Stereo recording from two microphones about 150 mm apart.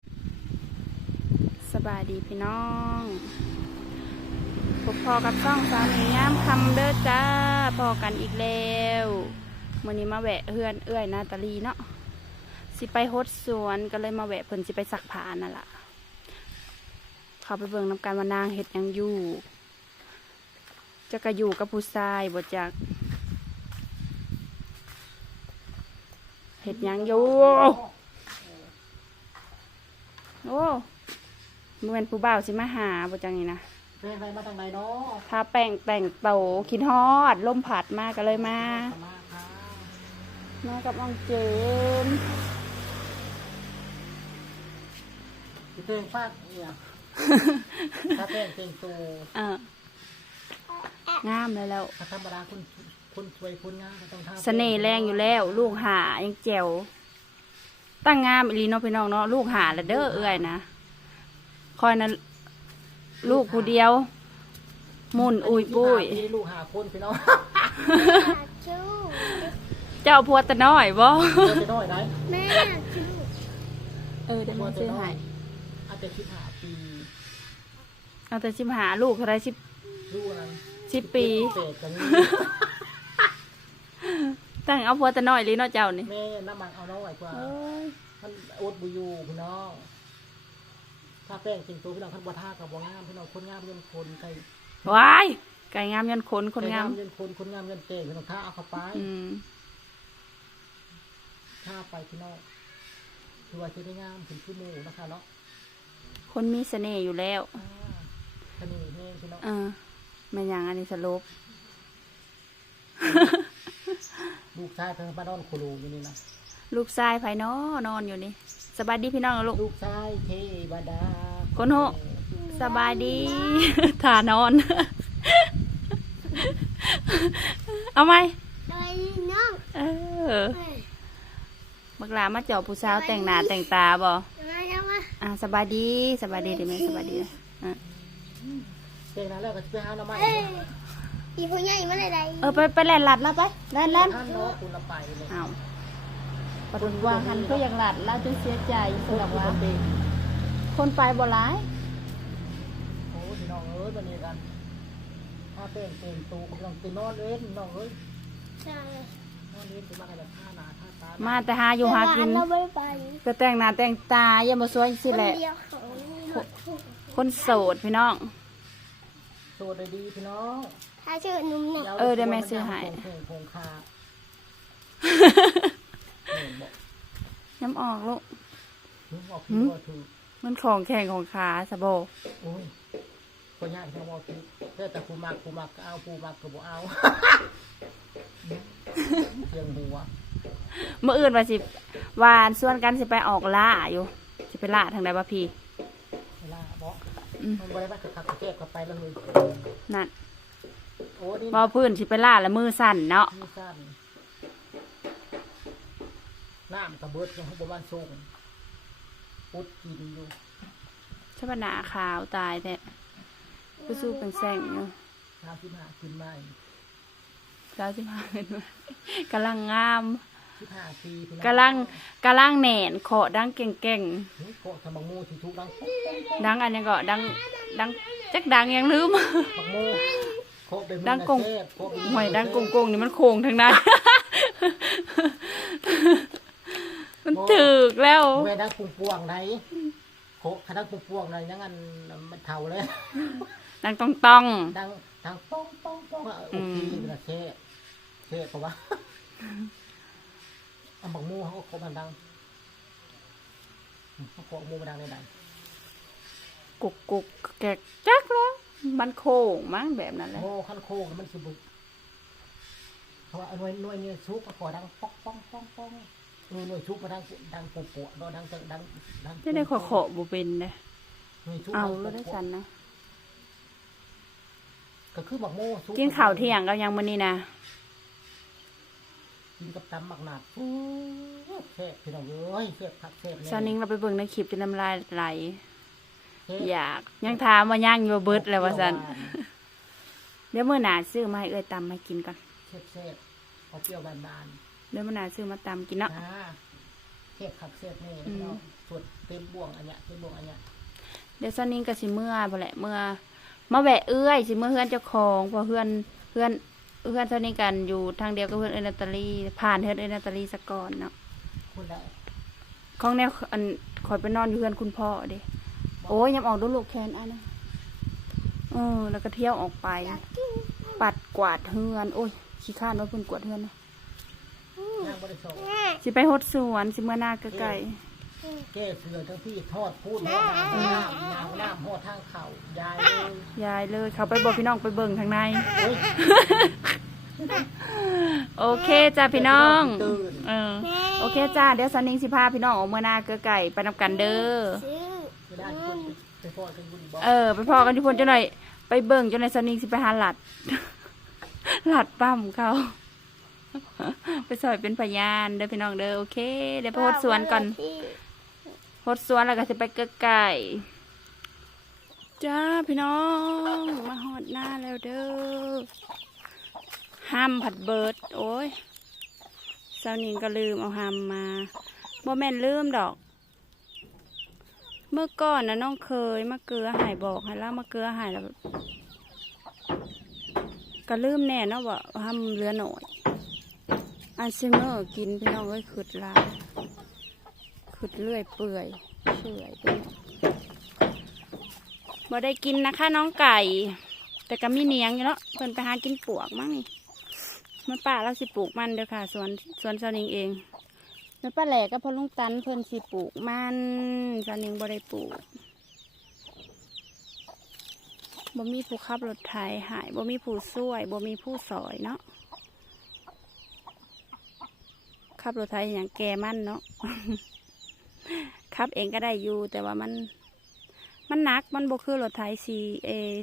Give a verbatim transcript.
สบายดีพี่น้องพบพอกับช่องสาวหนิงยามคำเด้อจ้าพอกันอีกแล้ววันนี้มาแวะเฮือนเอื้อยนาตาลีเนาะสิไปฮดสวนก็เลยมาแวะเพิ่นสิไปสักผ้านั่นล่ะเขาไปเบิ่งน้ำการว่านางเฮ็ดยังอยู่จะกระอยู่กับผู้ชายบ่จักเฮ็ดยังอยู่โอ้เมื่อวันผู้บ่าวสิมาหาบ่จังนี่นะแป้งไปมาทางไหนเนาะทาแป้งแต่งเต่าคิดฮอดลมผัดมาก็เลยมามากับน้องเจนเต่งฟาดเนี่ยถ้าแป้งเต่งตัวอ่างามเลยแล้วธรรมดาคุณคุณสวยคุณงามต้องทำเสน่ห์แรงอยู่แล้วลูกหายังแจ๋วตั้งงามอีลีเนาะพี่น้องเนาะลูกหาละเด้อเอื้อยนะคอยนะลูกผู้เดียวมุนอุยปุ้ยลูกหาคนพี่น้องเจ้าพัวตะน้อยบ่ตะน้อยได้แม่เออได้มาซื้อให้เอาแต่สิบห้าปีเอาแต่สิบห้าลูกเท่าไรสิบลูกอะไรสิบปีตั้งเอาพัวตะน้อยลีเนาะเจ้านี่แม่น้ำมันเอาน้อยกว่ามันอดบุยูพี่น้องถ้าแป้งจริงตัวพี่น้องท่านบัวท่ากับบัวงามพี่น้องคนงามยันคนไก่ว้ายไก่งามยันคนคนงามยันคนคนงามยันเตะพี่น้องท่าเอาเข้าไปท่าไปพี่น้องถือว่าจะได้งามถึงชั่วโมงนะคะเนาะคนมีเสน่ห์อยู่แล้วเสน่ห์แน่พี่น้องเออไม่ยังอันนี้สลบลูกชายเพิ่งมานอนโคโลอยู่นี่นะลูกชายไผ่นอนอนอยู่นี่สบายดีพี่น้องลูกลูกชายเทวดาคนโหสบายดีถ่านอนเอาไหมสบายดีน้องเออบักหลามาเจาะผู้สาวแต่งหน้าแต่งตาบ่อ่าสบายดีสบายดีดีไหมสบายดีอ่ะแต่งหน้าแล้วก็จะไปหาหน่อไม้อีพ่อใหญ่มาเลยเออไปไปแล่นหลัดแล้วไปแล่นแล่นเอาปฐุมวาหันก็ยังหลัดแล้วจนเสียใจสำหรับว่าคนไปบ่ร้ายโอ้พี่น้องเอ้ยวันนี้กันถ้าเป็นเป็นตูน้องตีนอนเล่นน้องเอ้ยใช่นอนเล่นจะมาอะไรท่าหนาท่าตามาแต่หาอยู่หากินก็แต่งหน้าแต่งตาอย่ามาสวยสิแหละคนโสดพี่น้องโสดได้ดีพี่น้องถ้าชื่อนุ่มเนี่ยเออได้แม่ซื้อหายน้ำออกลูกมันของแข็งของขาสะโบโอ้ยก็ยากที่ว่าคือแต่ผู้มักผู้มักเอาผู้มักก็บ่เอาเชียงหัวเมื่ออื่นว่าสิวานส่วนกันสิไปออกล่าอยู่สิไปล่าทางใดบ่พี่ล่าบ่มันบ่ได้ว่าจะขับแก้ก็ไปแล้วเลยนั่นบ่พื้นสิไปล่าแล้วมือสั่นเนาะมือสั่นน้ำกระเบิดยังเขาบอกว่าส่งอุดกินอยู่ชะพนาขาวตายแท้ผู้สู้เป็นแสงอยู่น้ำที่มากินไม่ สาวสิบห้าเป็นว่ากำลังงามกำลังกำลังแหน่นเคาะดังเก่งเก่งเคาะทำบังโมที่ทุกดังดังอันนี้ก็ดังดังจักดังยังลืมบังโมเคาะเป็นดังกงหอยดังกงกงนี่มันโค้งทางนั้นมันถึกแล้วแม่ดังปุ่งปวงไหนโคขนาดปุ่งปวงไหนยังงั้นมันเท่าเลยดังต้องต้องดังดังป้องป้องป้องโอเคเป็นเช่เช่เพราะว่าอันบักมูเขาก็โคมันดังเขาโคมูมันดังในดังกุกกุกแกะจักแล้วมันโค้งมั้งแบบนั้นเลยโอ้ขั้นโค้งมันสุดเพราะว่าหน่วยหน่วยนี่ชุบก็ดังป้องป้องป้องป้องหน่วยชุบมาดังดังปวดปวดดังดังดังดังจะได้ขอขอบุเป็นเลยเอาแล้วได้สันนะก็คือบักโม่กินข้าวเที่ยงก็ยังมื้อนี้นะกินกับตำหมักหนาดโอ้แซ่บพี่น้องเอ้ยแซ่บผักแซ่บเลยซานิงเราไปเบิ่งในคลิปจะน้ำลายไหลอยากยังถามว่าย่างอยู่เบิดแล้วว่าสันเดี๋ยวมื้อหน้าซื้อมาให้เอ้ยตำมากินก่อนแซ่บแซ่บพอเปรี้ยวบานๆเดี๋ยวมื้อหน้าซื้อมาตำกินเนาะแซ่บผักแซ่บนี่พี่น้องสดเต็มบ่วงอันเนี้ยเต็มบ่วงอันเนี้ยเดี๋ยวซานิงก็สิเมื่อบ่แหละเมื่อมาแหวะเอื้อยสิเมื่อเพื่อนเจ้าของพอเพื่อนเพื่อนเพื่อนเท่านี้กันอยู่ทางเดียวกับเพื่อนเอนาตาลีผ่านเพื่อนเอนาตาลีสะก่อนเนาะของแนวอันคอยไปนอนอยู่เพื่อนคุณพ่อเด้โอ้ยยังออกดูลูกแคนอันนะเออแล้วก็เที่ยวออกไปปัดกวาดเฮือนโอ้ยขี้ข้านว่าเพิ่นกวาดเฮือนนะสิไปหดสวนสิเมื่อหน้าไกลแก้เสือทั้งพี่ทอดพูดน้ำน้ำน้ำน้ำห่อทางเข่ายายเลยยายเลยเขาไปบอกพี่น้องไปเบิ่งทางในโอเคจ้าพี่น้องเออโอเคจ้าเดี๋ยวซันนิงสิพาพี่น้องออกเมื่อหน้าเกลือไก่ไปนำกันเด้อเออไปพอกันทุกคนจะหน่อยไปเบิ่งจนในซันนิงสิไปหาหลัดหลัดปั้มเขาไปสอยเป็นพยานเด้อพี่น้องเด้อโอเคเดี๋ยวไปหดสวนก่อนหดสวนแล้วก็จะไปเกลือไก่จ้าพี่น้องมาหดหน้าแล้วเด้อห้ามผัดเบิร์ดโอ้ยเช้านี้ก็ลืมเอาห้ามมาโมแมนลืมดอกเมื่อก่อนนะน้องเคยมาเกลือหายบอกให้แล้วมาเกลือหายแล้วก็ลืมแน่เนาะว่าห้ามเรือหน่อยอันเซเมอร์กินพี่น้องเอ้ยขุดลายขุดเลื่อยเปื่อยเฉื่อยบ่ได้กินนะคะน้องไก่แต่ก็มีเนียงอยู่เนาะเพิ่นไปหากินปวกมั้งนี่แม่ป้าเราสิปลูกมันเด้อค่ะสวนสวนเซานิงเองแม่ป้าแหลกก็พอลุงตันเพิ่นสิปลูกมันเซานิงบ่ได้ปลูกบ่มีผู้ขับรถไถหายบ่มีผู้ช่วยบ่มีผู้สอยเนาะขับรถไถอย่างแกมันเนาะขับเองก็ได้อยู่แต่ว่ามันมันหนักมันบ่คือรถไถซีเอ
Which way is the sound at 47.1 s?
20° right (ahead or behind).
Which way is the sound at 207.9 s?
15° right (ahead or behind).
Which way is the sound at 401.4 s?
30° right (ahead or behind).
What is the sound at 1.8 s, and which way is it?
Speech, centre (ahead or behind).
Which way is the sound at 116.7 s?
5° right (ahead or behind).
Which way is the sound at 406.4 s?
35° left (ahead or behind).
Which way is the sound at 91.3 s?
25° right (ahead or behind).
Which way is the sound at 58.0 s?
10° right (ahead or behind).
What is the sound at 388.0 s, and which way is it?
Speech, 20° right (ahead or behind).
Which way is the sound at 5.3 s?
90° left.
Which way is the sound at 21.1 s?
5° left (ahead or behind).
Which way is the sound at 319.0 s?
5° right (ahead or behind).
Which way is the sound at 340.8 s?
45° right (ahead or behind).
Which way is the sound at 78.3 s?
5° right (ahead or behind).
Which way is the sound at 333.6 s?
5° right (ahead or behind).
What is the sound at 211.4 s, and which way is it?
Speech, 10° left (ahead or behind).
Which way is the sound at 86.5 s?
10° right (ahead or behind).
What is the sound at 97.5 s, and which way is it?
Speech, 20° right (ahead or behind).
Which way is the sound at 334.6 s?
10° right (ahead or behind).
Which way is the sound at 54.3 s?
5° right (ahead or behind).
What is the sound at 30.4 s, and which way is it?
Speech, centre (ahead or behind).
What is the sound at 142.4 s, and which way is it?
A child's voice, 5° right (ahead or behind).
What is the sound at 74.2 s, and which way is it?
Speech, 25° right (ahead or behind).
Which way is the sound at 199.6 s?
90° right.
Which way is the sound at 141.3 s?
60° right (ahead or behind).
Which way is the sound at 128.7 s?
40° right (ahead or behind).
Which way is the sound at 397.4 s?
15° right (ahead or behind).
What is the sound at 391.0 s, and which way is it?
Chicken, 65° left (ahead or behind).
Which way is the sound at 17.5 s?
5° left (ahead or behind).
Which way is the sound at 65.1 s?
5° right (ahead or behind).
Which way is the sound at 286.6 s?
Centre (ahead or behind).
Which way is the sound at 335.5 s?
60° right (ahead or behind).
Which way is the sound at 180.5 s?
15° right (ahead or behind).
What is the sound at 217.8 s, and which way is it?
A woman's voice, centre (ahead or behind).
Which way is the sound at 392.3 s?
5° right (ahead or behind).